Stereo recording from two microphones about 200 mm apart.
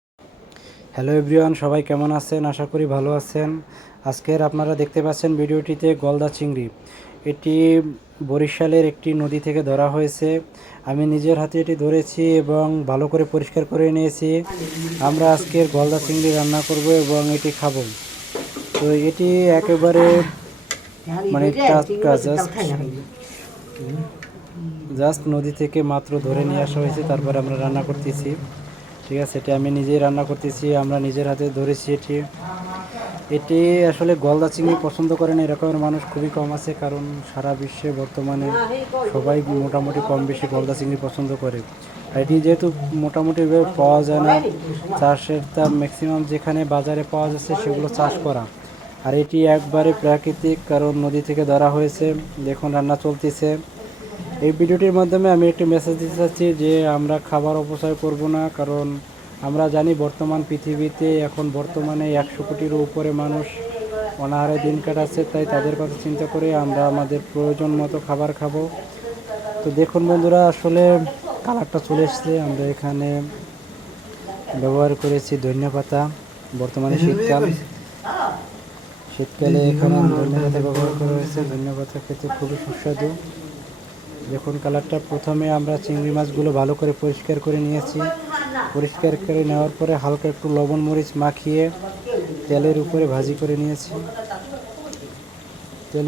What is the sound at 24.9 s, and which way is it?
Speech, 15° right (ahead or behind).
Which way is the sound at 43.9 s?
10° right (ahead or behind).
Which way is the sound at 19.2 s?
15° right (ahead or behind).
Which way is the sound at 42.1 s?
10° right (ahead or behind).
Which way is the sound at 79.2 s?
25° right (ahead or behind).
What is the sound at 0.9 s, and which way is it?
Speech, 15° right (ahead or behind).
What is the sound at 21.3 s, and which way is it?
Speech, 10° right (ahead or behind).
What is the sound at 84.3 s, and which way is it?
Speech, 10° right (ahead or behind).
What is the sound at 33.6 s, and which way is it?
Speech, 10° right (ahead or behind).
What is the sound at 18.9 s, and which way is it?
Speech, 10° right (ahead or behind).